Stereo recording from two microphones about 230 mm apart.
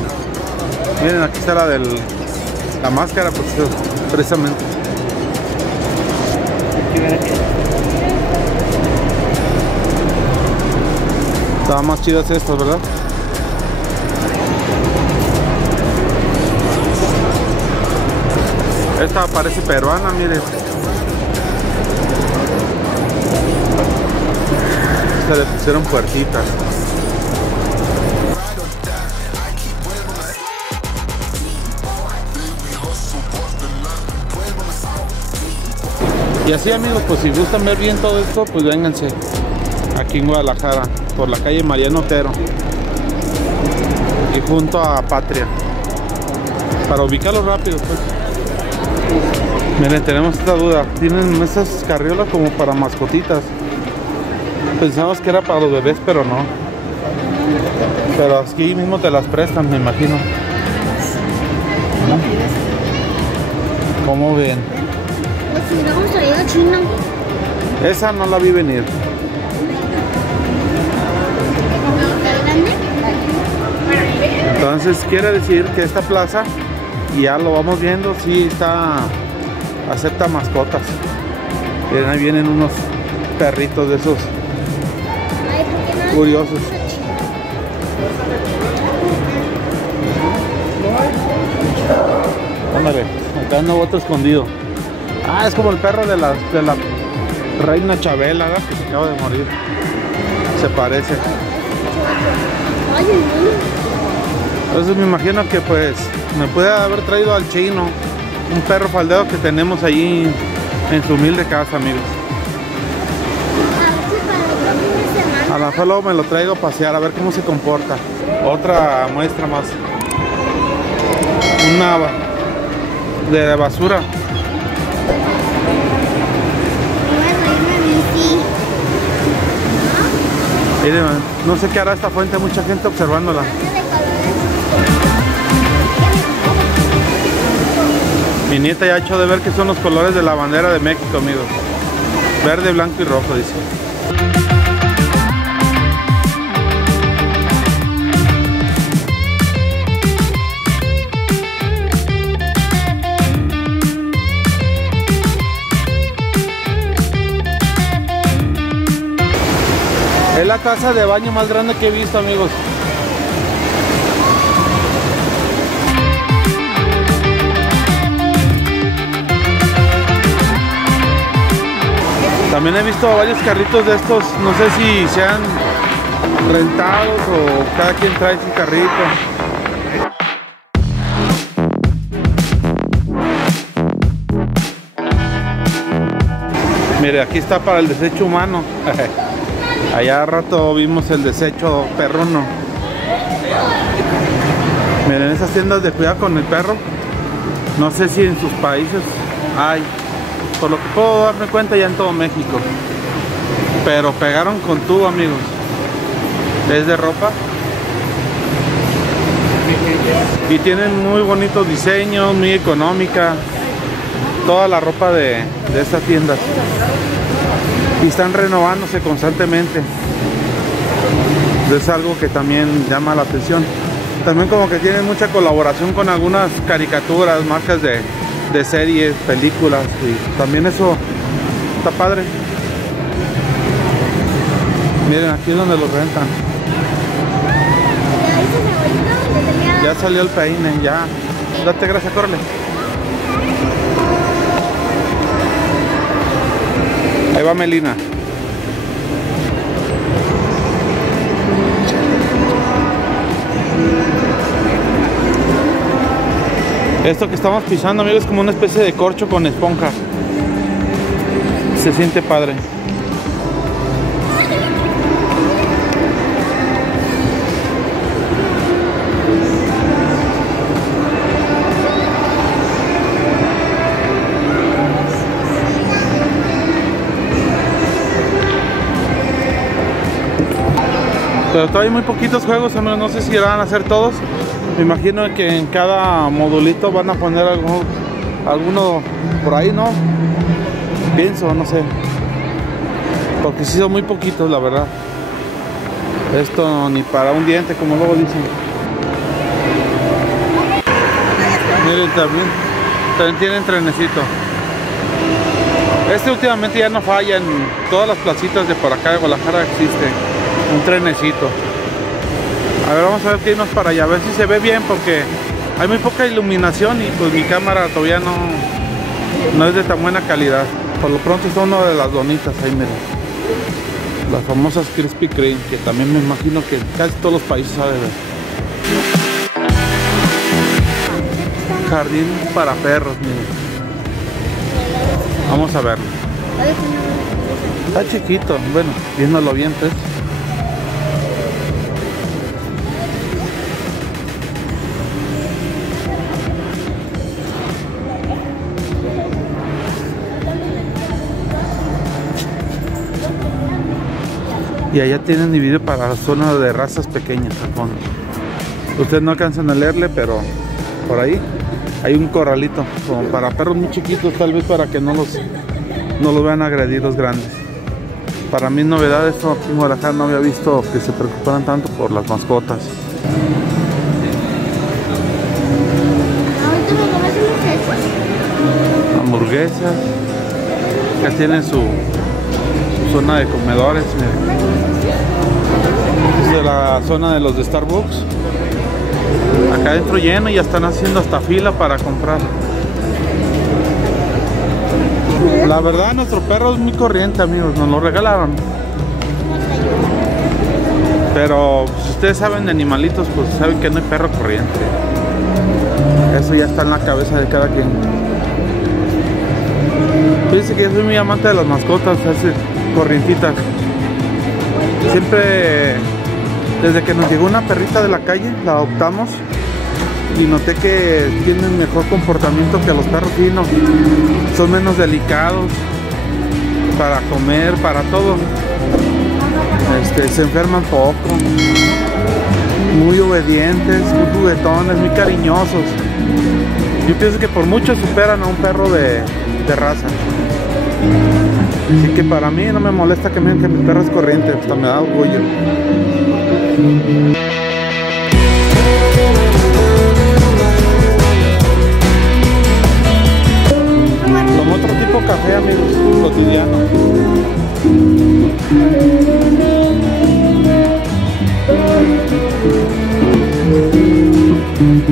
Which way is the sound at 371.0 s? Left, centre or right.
Centre.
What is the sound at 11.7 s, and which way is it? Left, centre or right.
Speech, centre.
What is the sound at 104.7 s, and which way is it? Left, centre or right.
Speech, centre.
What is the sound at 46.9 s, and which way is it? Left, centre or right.
Speech, right.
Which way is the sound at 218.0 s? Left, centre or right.
Centre.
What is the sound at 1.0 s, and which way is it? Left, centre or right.
Speech, centre.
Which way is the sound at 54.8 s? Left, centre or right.
Centre.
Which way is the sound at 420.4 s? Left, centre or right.
Centre.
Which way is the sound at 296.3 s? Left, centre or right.
Centre.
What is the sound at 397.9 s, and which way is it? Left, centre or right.
Speech, centre.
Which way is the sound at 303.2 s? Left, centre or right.
Centre.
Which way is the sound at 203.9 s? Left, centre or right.
Centre.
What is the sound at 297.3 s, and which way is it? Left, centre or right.
Speech, centre.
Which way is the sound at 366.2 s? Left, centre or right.
Centre.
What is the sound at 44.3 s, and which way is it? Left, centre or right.
Speech, right.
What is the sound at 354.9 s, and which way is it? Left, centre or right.
Speech, centre.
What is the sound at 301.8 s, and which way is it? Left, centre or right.
Speech, centre.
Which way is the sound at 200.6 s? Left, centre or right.
Centre.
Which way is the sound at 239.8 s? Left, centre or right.
Centre.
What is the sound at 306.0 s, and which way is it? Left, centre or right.
Speech, centre.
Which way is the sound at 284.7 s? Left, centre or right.
Centre.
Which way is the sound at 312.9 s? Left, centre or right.
Centre.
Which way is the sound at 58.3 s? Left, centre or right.
Centre.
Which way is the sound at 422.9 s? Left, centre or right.
Centre.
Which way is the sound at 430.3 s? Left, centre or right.
Centre.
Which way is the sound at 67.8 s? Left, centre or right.
Centre.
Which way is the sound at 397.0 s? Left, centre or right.
Centre.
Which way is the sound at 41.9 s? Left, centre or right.
Centre.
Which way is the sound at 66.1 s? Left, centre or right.
Right.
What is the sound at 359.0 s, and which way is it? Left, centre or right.
Speech, centre.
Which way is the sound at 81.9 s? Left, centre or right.
Centre.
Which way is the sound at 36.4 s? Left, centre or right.
Centre.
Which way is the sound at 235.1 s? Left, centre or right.
Centre.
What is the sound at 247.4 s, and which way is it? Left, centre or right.
Speech, centre.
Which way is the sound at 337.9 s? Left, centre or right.
Centre.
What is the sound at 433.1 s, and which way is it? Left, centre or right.
Speech, centre.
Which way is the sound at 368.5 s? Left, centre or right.
Centre.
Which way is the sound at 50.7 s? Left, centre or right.
Centre.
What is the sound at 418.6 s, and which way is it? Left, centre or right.
Speech, centre.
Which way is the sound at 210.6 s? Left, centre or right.
Centre.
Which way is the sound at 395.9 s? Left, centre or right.
Left.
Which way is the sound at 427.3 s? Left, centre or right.
Centre.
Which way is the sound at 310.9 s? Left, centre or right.
Centre.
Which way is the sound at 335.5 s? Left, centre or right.
Centre.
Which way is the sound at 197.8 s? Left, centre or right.
Centre.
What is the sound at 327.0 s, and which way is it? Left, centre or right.
Speech, right.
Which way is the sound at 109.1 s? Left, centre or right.
Centre.